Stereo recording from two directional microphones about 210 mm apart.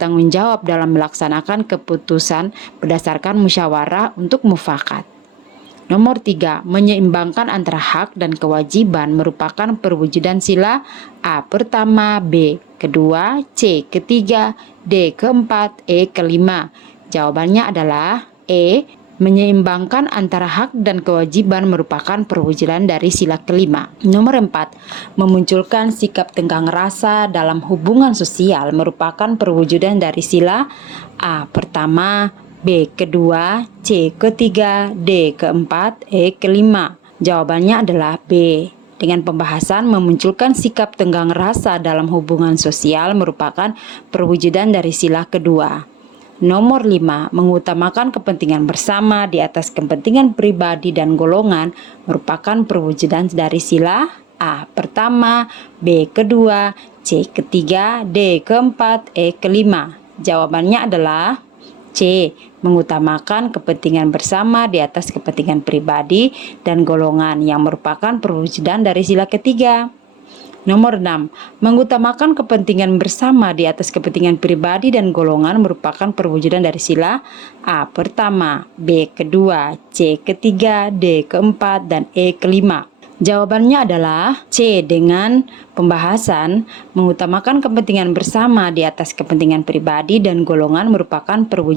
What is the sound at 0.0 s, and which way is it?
A woman's voice, 50° right (ahead or behind).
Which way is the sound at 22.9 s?
50° right (ahead or behind).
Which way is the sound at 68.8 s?
35° right (ahead or behind).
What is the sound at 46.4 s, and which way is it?
Speech, 35° right (ahead or behind).